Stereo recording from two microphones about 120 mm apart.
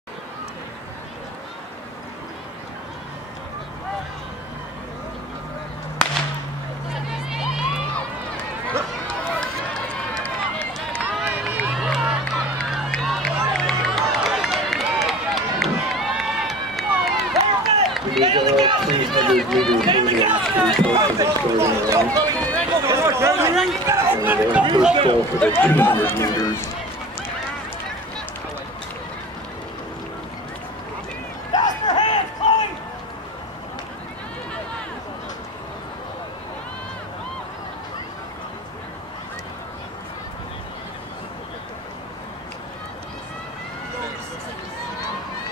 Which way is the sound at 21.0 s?
30° right (ahead or behind).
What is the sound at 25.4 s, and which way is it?
Speech, 15° left (ahead or behind).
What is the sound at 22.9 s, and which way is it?
Chatter, 25° right (ahead or behind).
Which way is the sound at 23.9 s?
20° right (ahead or behind).